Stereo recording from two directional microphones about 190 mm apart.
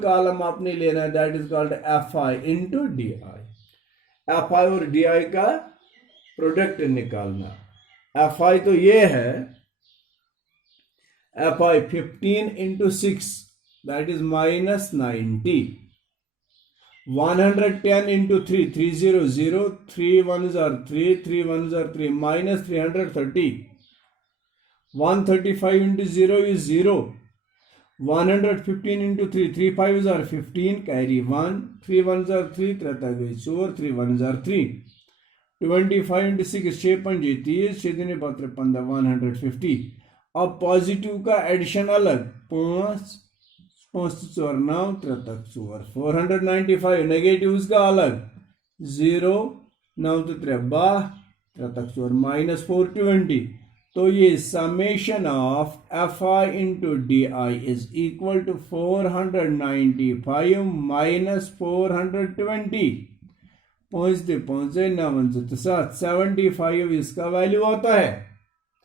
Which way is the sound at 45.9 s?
30° left (ahead or behind).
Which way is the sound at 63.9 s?
25° left (ahead or behind).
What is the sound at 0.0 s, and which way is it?
A man's voice, 30° left (ahead or behind).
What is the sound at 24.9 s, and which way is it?
Speech, 30° left (ahead or behind).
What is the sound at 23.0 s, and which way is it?
Speech, 35° left (ahead or behind).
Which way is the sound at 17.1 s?
30° left (ahead or behind).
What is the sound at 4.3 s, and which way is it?
Speech, 50° left (ahead or behind).